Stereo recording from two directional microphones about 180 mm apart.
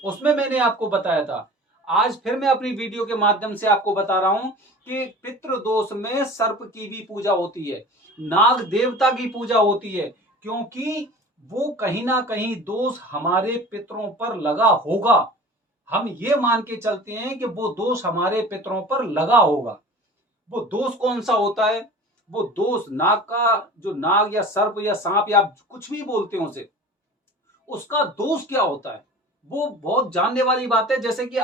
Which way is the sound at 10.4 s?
15° right (ahead or behind).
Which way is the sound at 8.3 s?
Centre (ahead or behind).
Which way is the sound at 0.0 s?
10° right (ahead or behind).